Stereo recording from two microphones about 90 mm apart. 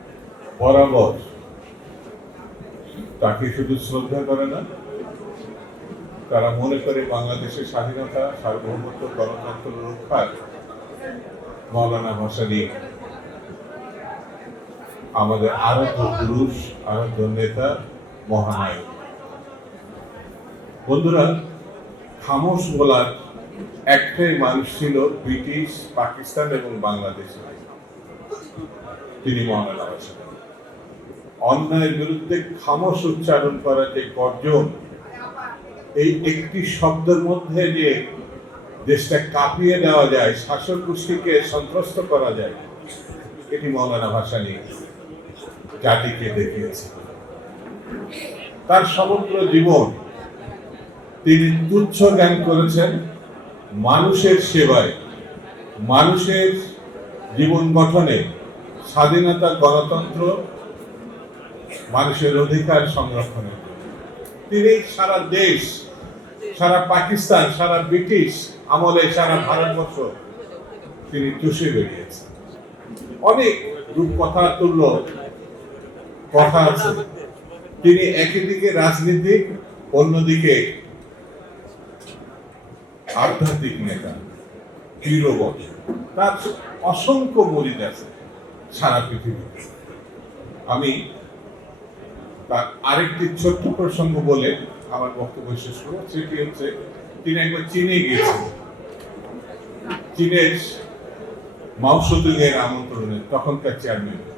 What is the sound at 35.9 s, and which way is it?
A man's voice, 35° right (ahead or behind).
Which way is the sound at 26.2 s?
35° right (ahead or behind).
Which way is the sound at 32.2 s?
40° right (ahead or behind).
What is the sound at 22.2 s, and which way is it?
A man's voice, 35° right (ahead or behind).